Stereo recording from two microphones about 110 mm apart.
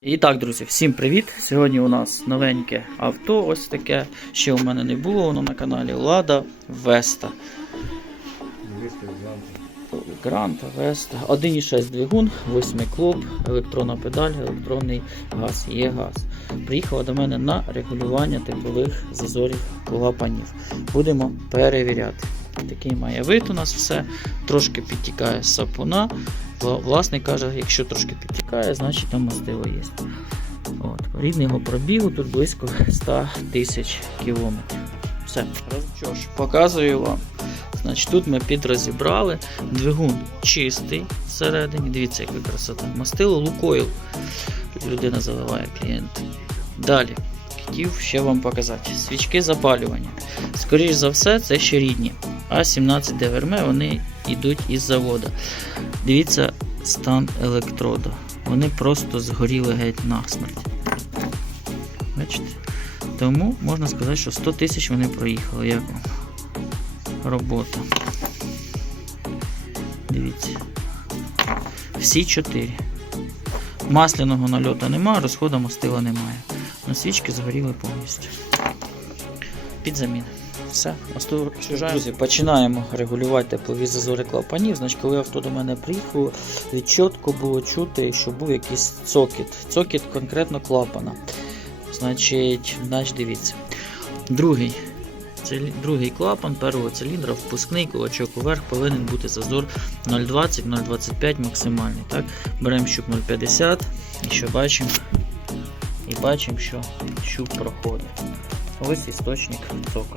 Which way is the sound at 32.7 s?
10° left (ahead or behind).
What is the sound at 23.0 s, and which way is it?
Speech, 5° left (ahead or behind).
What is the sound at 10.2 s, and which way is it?
Speech, 15° left (ahead or behind).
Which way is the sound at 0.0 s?
5° right (ahead or behind).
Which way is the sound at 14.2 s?
20° left (ahead or behind).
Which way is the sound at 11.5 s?
25° left (ahead or behind).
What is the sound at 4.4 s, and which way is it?
Speech, centre (ahead or behind).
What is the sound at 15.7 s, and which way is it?
Speech, 20° left (ahead or behind).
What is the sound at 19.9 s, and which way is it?
Speech, 35° left (ahead or behind).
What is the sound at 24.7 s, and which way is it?
Speech, 15° left (ahead or behind).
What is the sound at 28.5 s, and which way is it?
Speech, 30° left (ahead or behind).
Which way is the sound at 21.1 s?
25° left (ahead or behind).